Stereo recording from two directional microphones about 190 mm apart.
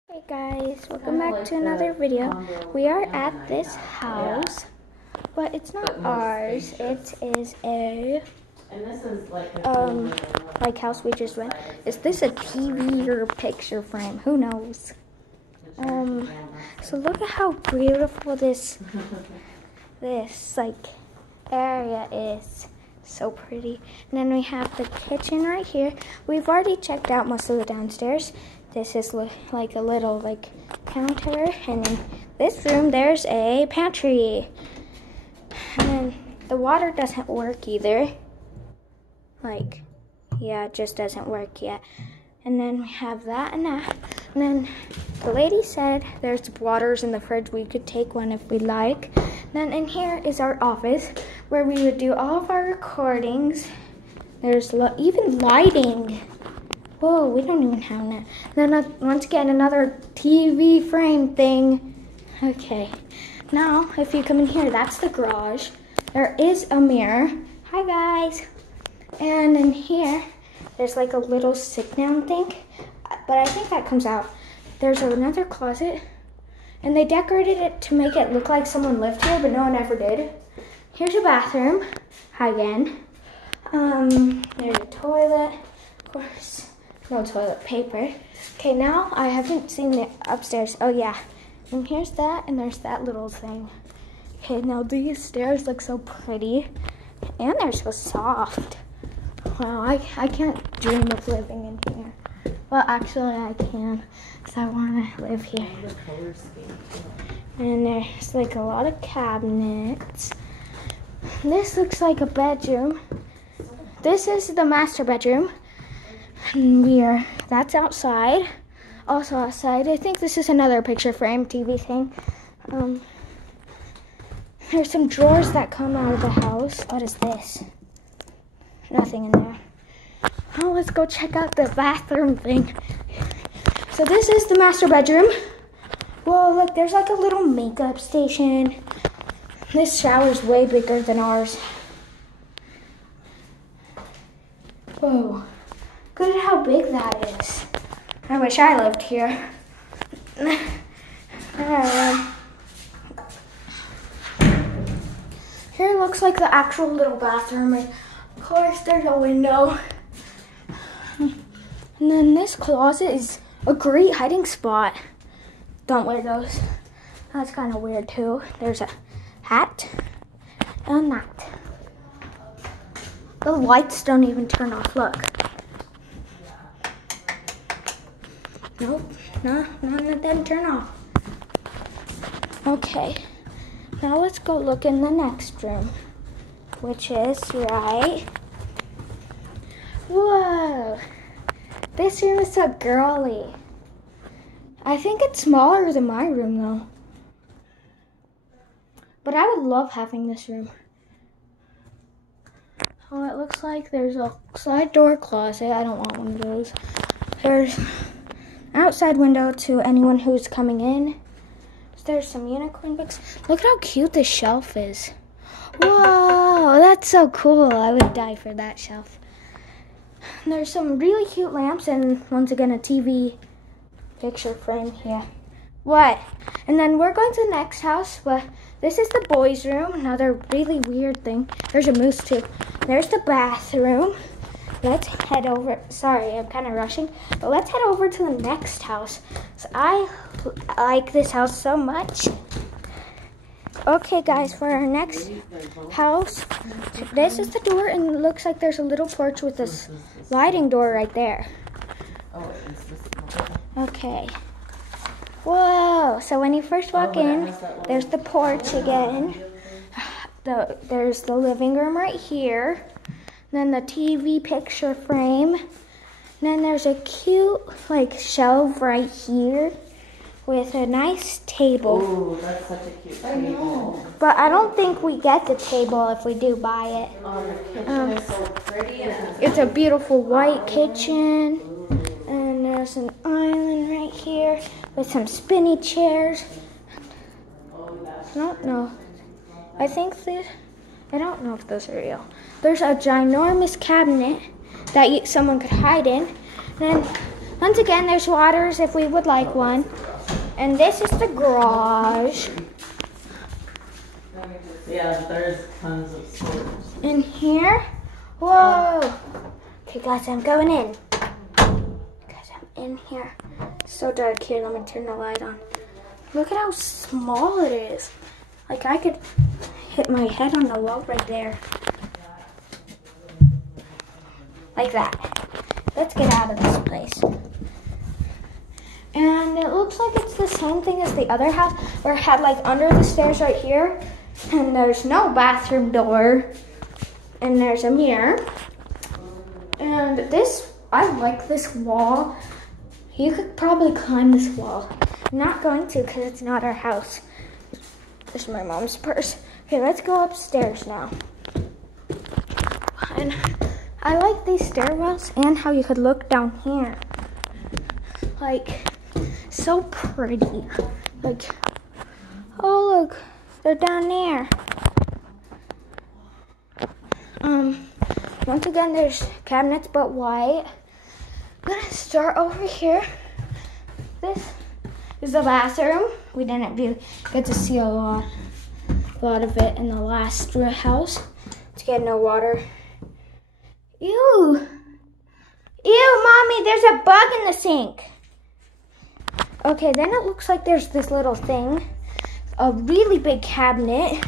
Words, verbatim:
Hey guys, welcome back to another video. We are at this house, but it's not ours. It is a um like house we just went. Is this a T V or a picture frame? Who knows? Um, so look at how beautiful this this like area is. So pretty. And then we have the kitchen right here. We've already checked out most of the downstairs. This is like a little like counter, and in this room there's a pantry. And then the water doesn't work either. Like, yeah, it just doesn't work yet. And then we have that and that. And then the lady said there's waters in the fridge. We could take one if we like. Then in here is our office where we would do all of our recordings. There's lo even lighting. Whoa, we don't even have that. Then uh, once again, another T V frame thing. Okay, now if you come in here, that's the garage. There is a mirror. Hi guys. And in here, there's like a little sit down thing, but I think that comes out. There's another closet, and they decorated it to make it look like someone lived here, but no one ever did. Here's a bathroom. Hi again. Um, there's a toilet, of course. No toilet paper. Okay, now I haven't seen the upstairs. Oh yeah, and here's that, and there's that little thing. Okay, now these stairs look so pretty, and they're so soft. Wow, I, I can't dream of living in here. Well, actually I can, because I want to live here. And there's like a lot of cabinets. This looks like a bedroom. This is the master bedroom. And we are, that's outside. Also outside, I think this is another picture frame T V thing. Um, there's some drawers that come out of the house. What is this? Nothing in there. Now let's go check out the bathroom thing. So this is the master bedroom. Whoa, look, there's like a little makeup station. This shower's way bigger than ours. Whoa. Look at how big that is. I wish I lived here. uh, here looks like the actual little bathroom. Of course, there's a window. And then this closet is a great hiding spot. Don't wear those. That's kind of weird too. There's a hat and that. The lights don't even turn off. Look. Nope, no, none of them turn off. Okay, now let's go look in the next room, which is right. Whoa, this room is so girly. I think it's smaller than my room though. But I would love having this room. So it looks like there's a slide door closet. I don't want one of those. There's an outside window to anyone who's coming in. There's some unicorn books. Look at how cute this shelf is. Whoa, that's so cool. I would die for that shelf. There's some really cute lamps and once again a T V picture frame here. What? And then we're going to the next house, but this is the boys' room. Another really weird thing. There's a moose too. There's the bathroom. Let's head over. Sorry, I'm kind of rushing, but let's head over to the next house. So I like this house so much. Okay, guys, for our next house, this is the door, and it looks like there's a little porch with a sliding door right there. Okay. Whoa! So when you first walk in, there's the porch again. The, there's the living room right here. Then the T V picture frame. Then there's a cute like shelf right here with a nice table. Ooh, that's such a cute table. I know. But I don't think we get the table if we do buy it. Oh, the kitchen um, is so pretty. It's a beautiful white kitchen. And there's an island right here with some spinny chairs. I don't know. I think this, I don't know if those are real. There's a ginormous cabinet that you, someone could hide in. And then, once again, there's waters if we would like one. And this is the garage. Yeah, there's tons of stores. In here? Whoa! Okay, guys, I'm going in. Guys, I'm in here. It's so dark here. Let me turn the light on. Look at how small it is. Like, I could hit my head on the wall right there. Like that. Let's get out of this place. And it looks like it's the same thing as the other house, where it had like under the stairs right here, and there's no bathroom door, and there's a mirror. And this, I like this wall. You could probably climb this wall. I'm not going to because it's not our house. There's my mom's purse. Okay, let's go upstairs now. And I like these stairwells and how you could look down here. Like, so pretty. Like, oh look, they're down there. Um, once again, there's cabinets but white. I'm gonna start over here. This is the bathroom. We didn't really get to see a lot, a lot of it in the last house. To get no water. Ew! Ew, Mommy, there's a bug in the sink. Okay, then it looks like there's this little thing. A really big cabinet.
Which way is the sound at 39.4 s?
15° left (ahead or behind).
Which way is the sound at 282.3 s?
30° left (ahead or behind).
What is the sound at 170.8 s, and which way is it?
Speech, 5° left (ahead or behind).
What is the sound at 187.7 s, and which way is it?
A woman's voice, 25° left (ahead or behind).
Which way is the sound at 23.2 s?
5° left (ahead or behind).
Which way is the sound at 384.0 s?
50° left (ahead or behind).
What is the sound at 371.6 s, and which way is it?
A child's voice, 5° left (ahead or behind).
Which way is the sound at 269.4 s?
25° left (ahead or behind).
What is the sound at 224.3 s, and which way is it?
A woman's voice, 30° left (ahead or behind).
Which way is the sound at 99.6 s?
15° left (ahead or behind).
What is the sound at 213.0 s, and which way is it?
Speech, 55° left (ahead or behind).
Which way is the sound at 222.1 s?
10° left (ahead or behind).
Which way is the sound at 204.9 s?
65° left (ahead or behind).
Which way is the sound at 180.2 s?
60° left (ahead or behind).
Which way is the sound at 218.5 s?
50° left (ahead or behind).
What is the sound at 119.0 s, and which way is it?
Speech, 10° left (ahead or behind).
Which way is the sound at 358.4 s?
20° left (ahead or behind).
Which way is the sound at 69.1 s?
50° left (ahead or behind).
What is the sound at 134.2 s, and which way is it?
A woman's voice, 25° left (ahead or behind).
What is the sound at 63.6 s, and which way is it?
A woman's voice, 45° left (ahead or behind).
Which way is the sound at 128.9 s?
30° left (ahead or behind).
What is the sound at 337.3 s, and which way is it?
A woman's voice, 15° left (ahead or behind).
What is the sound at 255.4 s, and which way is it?
A woman's voice, 25° left (ahead or behind).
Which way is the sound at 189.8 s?
20° left (ahead or behind).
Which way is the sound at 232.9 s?
10° left (ahead or behind).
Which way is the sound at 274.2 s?
10° left (ahead or behind).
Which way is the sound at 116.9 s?
25° left (ahead or behind).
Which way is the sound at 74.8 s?
15° left (ahead or behind).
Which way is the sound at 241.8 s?
5° left (ahead or behind).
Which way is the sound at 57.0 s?
30° left (ahead or behind).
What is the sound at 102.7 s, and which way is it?
A woman's voice, 15° left (ahead or behind).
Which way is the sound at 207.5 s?
40° left (ahead or behind).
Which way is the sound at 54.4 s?
30° left (ahead or behind).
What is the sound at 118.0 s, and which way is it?
A woman's voice, 30° left (ahead or behind).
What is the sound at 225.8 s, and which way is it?
A woman's voice, 10° left (ahead or behind).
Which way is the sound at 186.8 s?
10° left (ahead or behind).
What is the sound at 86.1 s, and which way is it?
A woman's voice, 30° left (ahead or behind).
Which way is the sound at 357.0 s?
35° right (ahead or behind).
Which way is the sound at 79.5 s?
15° left (ahead or behind).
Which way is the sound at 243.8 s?
15° left (ahead or behind).